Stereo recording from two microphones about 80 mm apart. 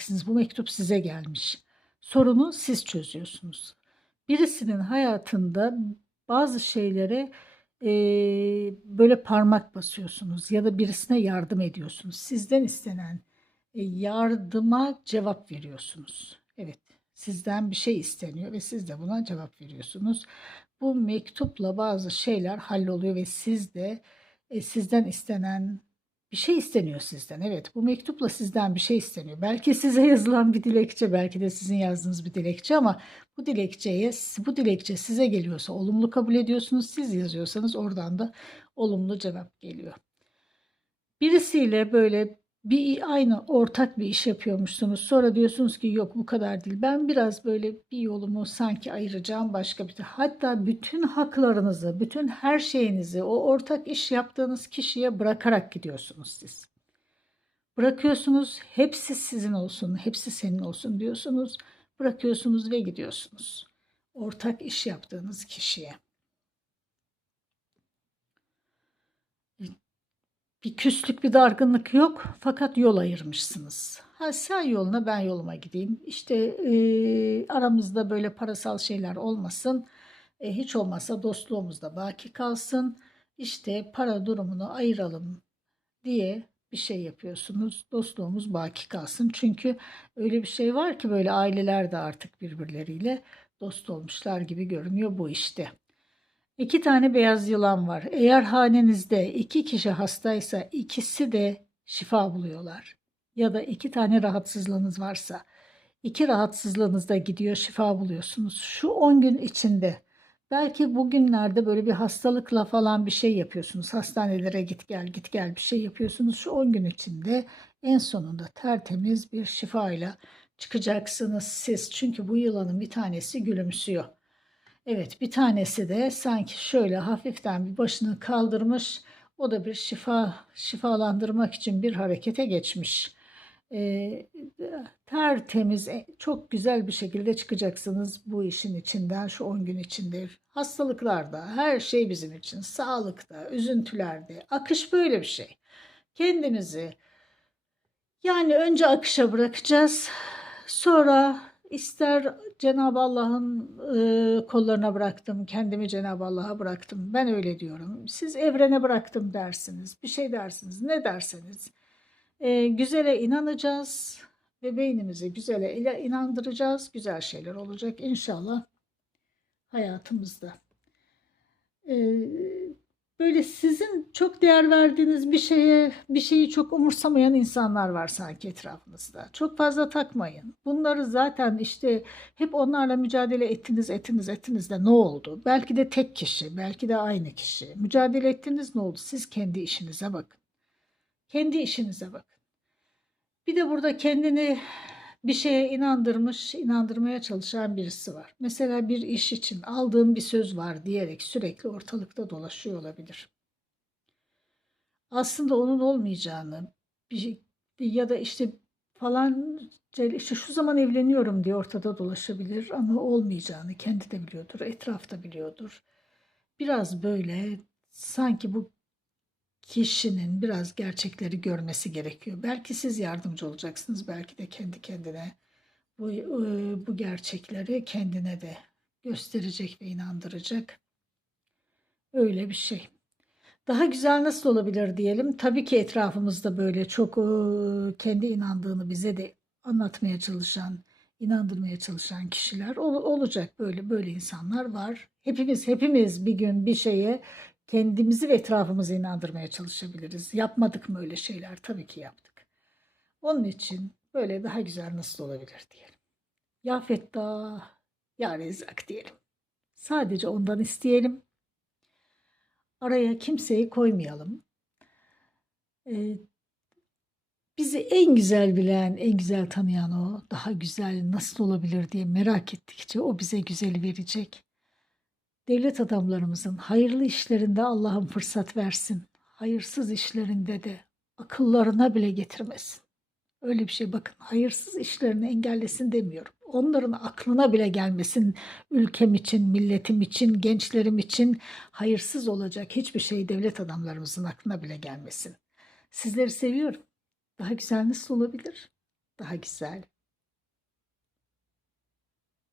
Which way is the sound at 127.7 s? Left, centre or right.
Centre.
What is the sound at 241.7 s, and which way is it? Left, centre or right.
A woman's voice, right.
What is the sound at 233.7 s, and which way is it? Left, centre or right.
A woman's voice, centre.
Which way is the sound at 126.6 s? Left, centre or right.
Centre.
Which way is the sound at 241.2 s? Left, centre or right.
Right.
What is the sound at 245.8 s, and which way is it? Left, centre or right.
A woman's voice, right.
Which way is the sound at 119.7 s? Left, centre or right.
Centre.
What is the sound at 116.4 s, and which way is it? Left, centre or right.
Speech, right.